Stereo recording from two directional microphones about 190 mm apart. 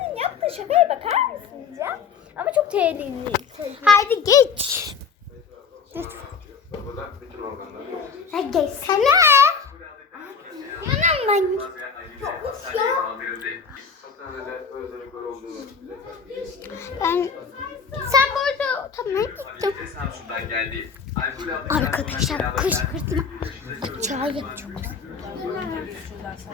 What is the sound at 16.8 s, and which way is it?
A child's voice, 15° left (ahead or behind).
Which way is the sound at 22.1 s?
Centre (ahead or behind).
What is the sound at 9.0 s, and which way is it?
A child's voice, 15° right (ahead or behind).